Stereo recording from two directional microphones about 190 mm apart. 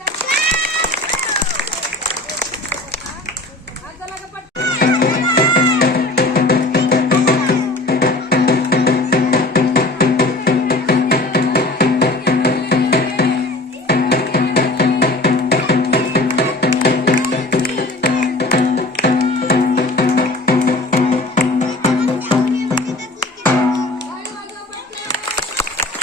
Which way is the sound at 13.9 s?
55° left (ahead or behind).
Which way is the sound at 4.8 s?
50° left (ahead or behind).